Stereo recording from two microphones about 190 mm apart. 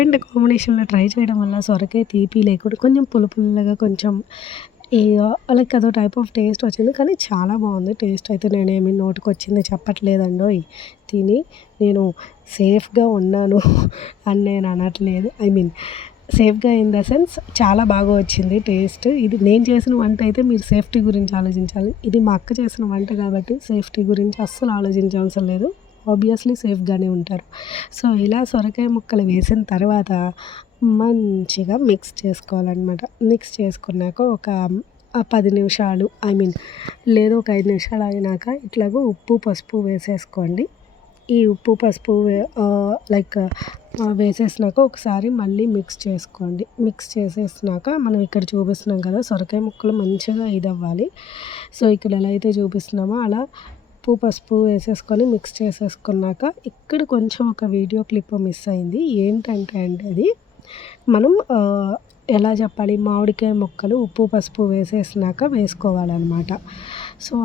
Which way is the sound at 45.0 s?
30° left (ahead or behind).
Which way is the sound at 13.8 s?
35° left (ahead or behind).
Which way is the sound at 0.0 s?
35° left (ahead or behind).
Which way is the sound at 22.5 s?
30° left (ahead or behind).